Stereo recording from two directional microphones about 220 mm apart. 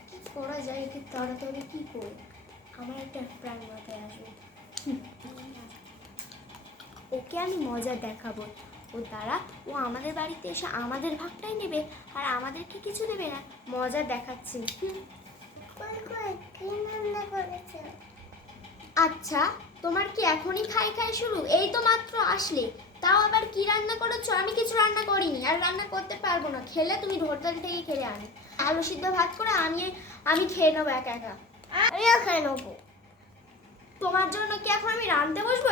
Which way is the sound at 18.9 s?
15° left (ahead or behind).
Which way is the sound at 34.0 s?
10° left (ahead or behind).